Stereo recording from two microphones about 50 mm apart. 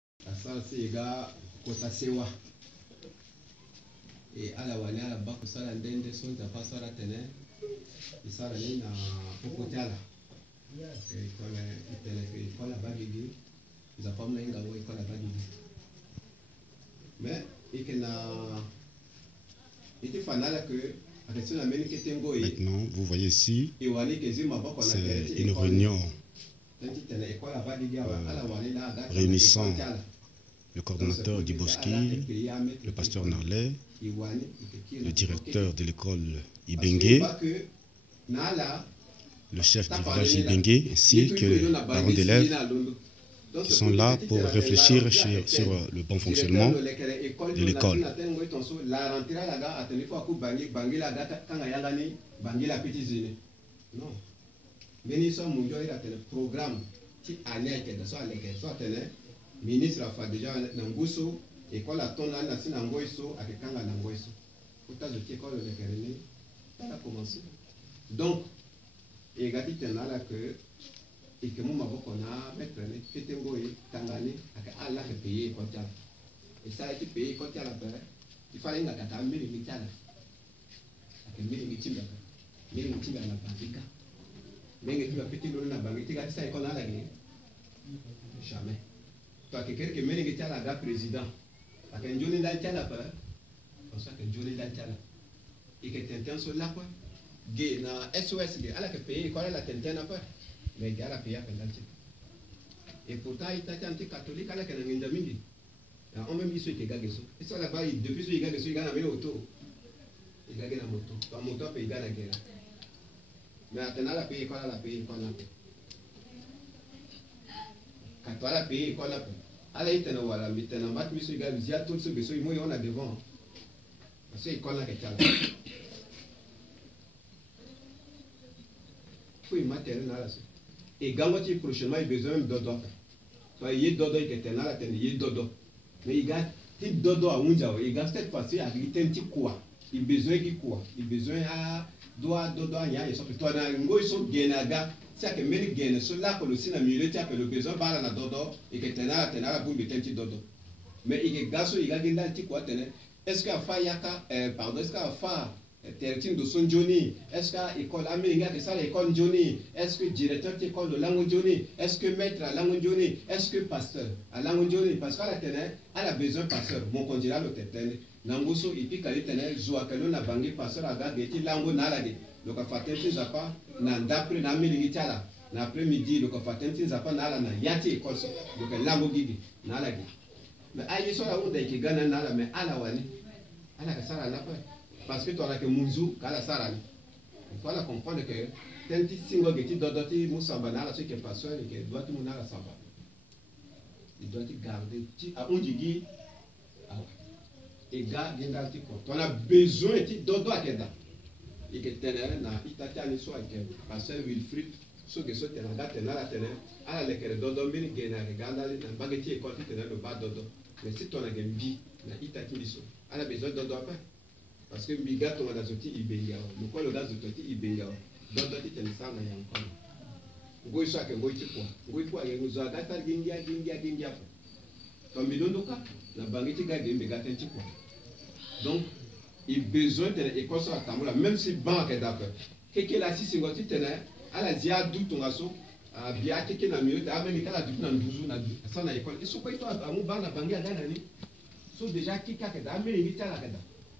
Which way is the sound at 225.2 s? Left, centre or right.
Centre.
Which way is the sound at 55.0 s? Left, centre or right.
Centre.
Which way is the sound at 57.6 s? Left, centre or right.
Left.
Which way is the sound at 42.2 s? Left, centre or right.
Centre.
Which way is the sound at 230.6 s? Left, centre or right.
Centre.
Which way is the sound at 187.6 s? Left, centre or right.
Centre.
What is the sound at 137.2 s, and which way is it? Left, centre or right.
A man's voice, centre.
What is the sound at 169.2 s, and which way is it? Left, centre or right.
Speech, centre.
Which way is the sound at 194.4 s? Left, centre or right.
Centre.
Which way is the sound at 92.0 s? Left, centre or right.
Centre.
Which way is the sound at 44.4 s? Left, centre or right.
Left.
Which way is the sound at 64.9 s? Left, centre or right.
Left.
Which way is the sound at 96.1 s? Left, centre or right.
Centre.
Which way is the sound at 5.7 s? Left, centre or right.
Centre.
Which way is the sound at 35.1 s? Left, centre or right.
Left.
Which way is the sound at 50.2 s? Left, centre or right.
Centre.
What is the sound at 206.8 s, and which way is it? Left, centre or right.
A man's voice, centre.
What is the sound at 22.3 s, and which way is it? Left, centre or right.
A man's voice, left.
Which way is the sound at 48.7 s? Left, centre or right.
Centre.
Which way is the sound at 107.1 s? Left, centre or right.
Left.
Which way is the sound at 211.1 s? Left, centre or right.
Centre.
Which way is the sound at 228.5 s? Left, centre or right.
Centre.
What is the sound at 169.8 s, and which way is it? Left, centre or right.
A man's voice, centre.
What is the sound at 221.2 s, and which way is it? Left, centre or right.
Speech, left.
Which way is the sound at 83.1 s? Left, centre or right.
Centre.